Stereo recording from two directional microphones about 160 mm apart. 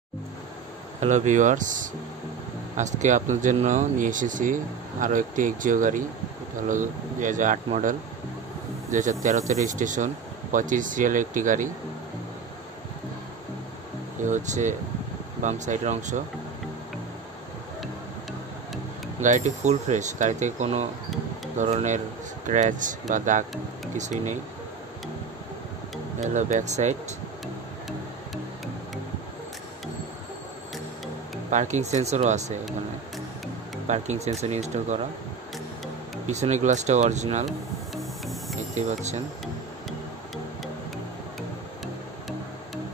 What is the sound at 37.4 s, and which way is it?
Music, centre (ahead or behind).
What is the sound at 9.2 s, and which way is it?
Speech, 50° right (ahead or behind).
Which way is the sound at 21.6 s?
50° right (ahead or behind).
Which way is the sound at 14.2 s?
50° right (ahead or behind).